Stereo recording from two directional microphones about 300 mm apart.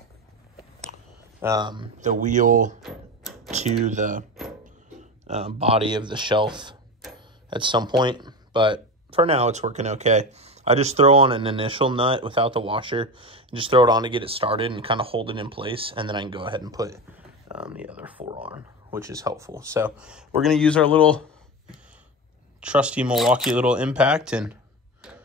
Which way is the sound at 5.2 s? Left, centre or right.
Right.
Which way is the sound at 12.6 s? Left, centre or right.
Centre.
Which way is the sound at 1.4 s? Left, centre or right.
Centre.